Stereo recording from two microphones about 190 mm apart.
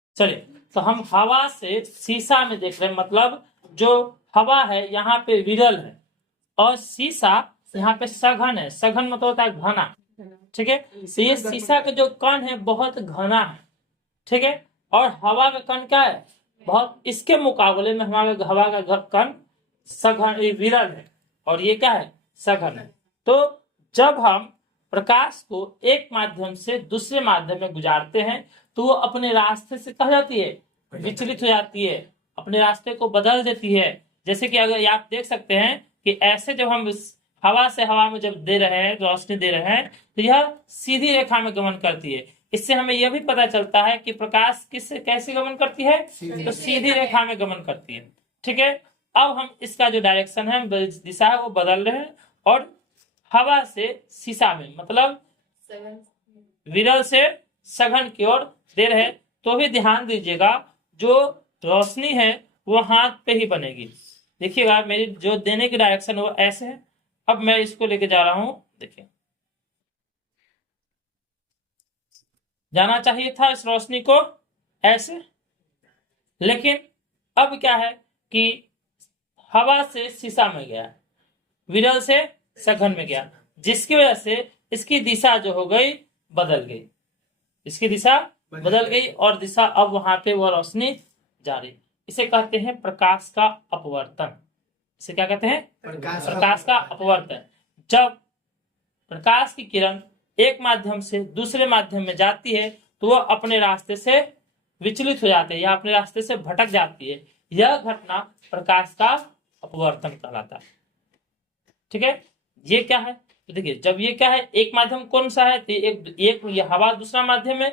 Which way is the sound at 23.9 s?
25° left (ahead or behind).